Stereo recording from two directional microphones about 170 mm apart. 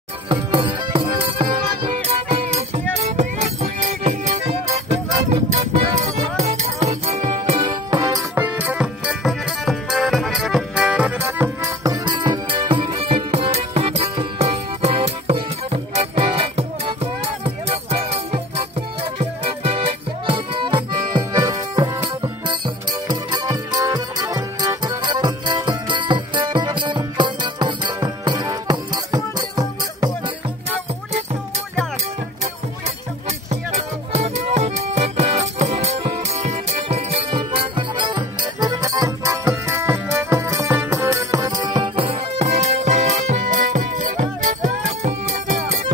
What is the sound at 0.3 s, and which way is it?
Music, 30° right (ahead or behind).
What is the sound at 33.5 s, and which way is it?
Music, 40° right (ahead or behind).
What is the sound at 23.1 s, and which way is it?
Music, 25° right (ahead or behind).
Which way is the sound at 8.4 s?
10° right (ahead or behind).